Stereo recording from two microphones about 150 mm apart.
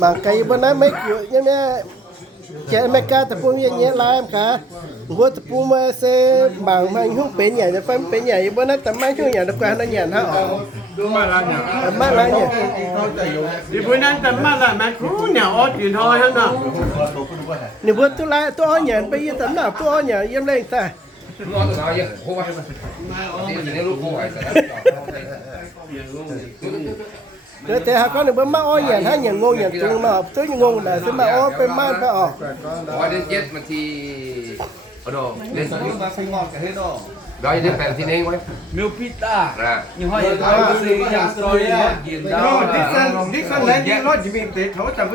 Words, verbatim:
bằng cây bên đó mấy kiểu như thế trẻ mấy cá tập trung như nhé lại em cả bữa tập trung mà xe bằng mang hướng bể nhảy để phân bể nhảy bữa đó tầm mấy chỗ nhà được qua nó nhảy hả mà là nhảy mà là nhảy thì bữa nay tầm mà là mà cứ nhảy ở tiền thôi hết nào nếu bữa tôi lại tôi ở nhảy bây giờ tầm nào tôi ở nhảy em lên ta thế thì họ có được bữa má oi nhảy hai nhảy ngô nhảy tung mà học tới ngô là sẽ mà oiไปmaiไปออกoi đến chết mà thì ở đâu lên mà phải ngọt cả hết đó rồi đến phải thì nên quay milk pizza nhưng họ hiện tại cái gì nhà rồi á hiện đó đi sang đi sang này nó chỉ biết thế thôi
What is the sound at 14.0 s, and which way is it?
Speech, 15° left (ahead or behind).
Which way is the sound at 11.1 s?
30° left (ahead or behind).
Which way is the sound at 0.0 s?
20° right (ahead or behind).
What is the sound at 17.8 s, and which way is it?
Speech, centre (ahead or behind).